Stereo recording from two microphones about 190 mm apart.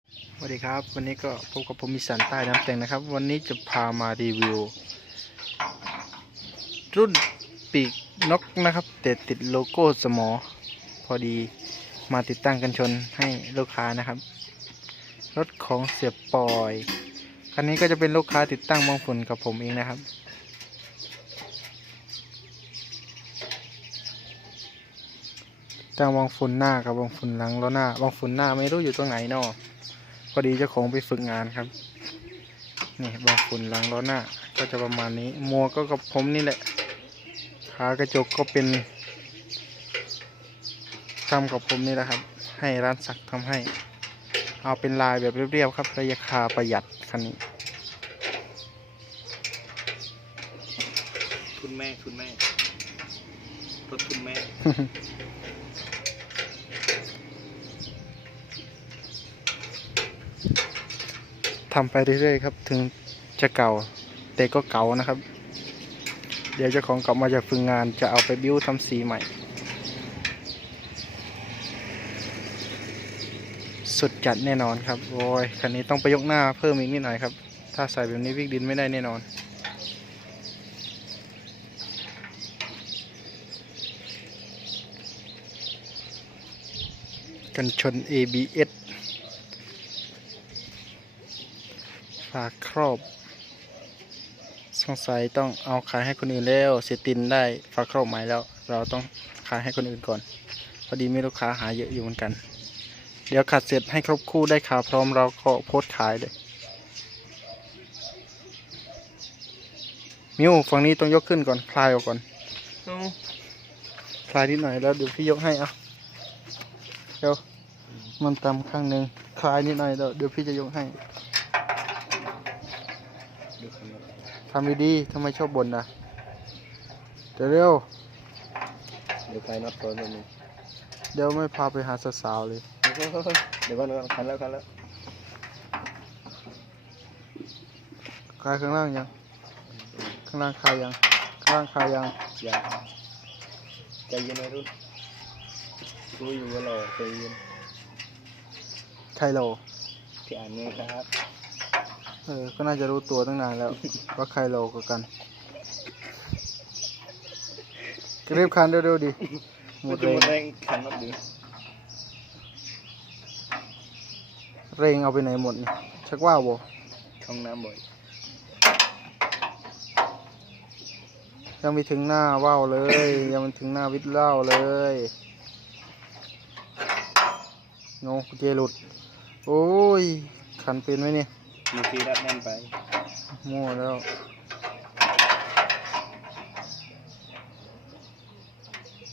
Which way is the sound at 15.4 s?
10° left (ahead or behind).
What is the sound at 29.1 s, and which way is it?
Speech, 5° left (ahead or behind).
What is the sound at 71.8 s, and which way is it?
Vehicle, 55° right (ahead or behind).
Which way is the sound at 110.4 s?
10° left (ahead or behind).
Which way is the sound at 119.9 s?
Centre (ahead or behind).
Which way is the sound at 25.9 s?
15° left (ahead or behind).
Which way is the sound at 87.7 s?
Centre (ahead or behind).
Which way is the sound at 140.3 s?
20° right (ahead or behind).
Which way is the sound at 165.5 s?
25° right (ahead or behind).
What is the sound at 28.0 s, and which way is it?
Speech, 30° left (ahead or behind).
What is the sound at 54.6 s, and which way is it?
Speech, 15° left (ahead or behind).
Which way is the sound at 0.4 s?
10° right (ahead or behind).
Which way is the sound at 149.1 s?
20° right (ahead or behind).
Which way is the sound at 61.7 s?
10° left (ahead or behind).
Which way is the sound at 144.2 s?
10° right (ahead or behind).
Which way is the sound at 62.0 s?
20° left (ahead or behind).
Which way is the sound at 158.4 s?
25° right (ahead or behind).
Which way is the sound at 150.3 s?
5° left (ahead or behind).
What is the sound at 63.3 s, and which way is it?
Speech, 10° left (ahead or behind).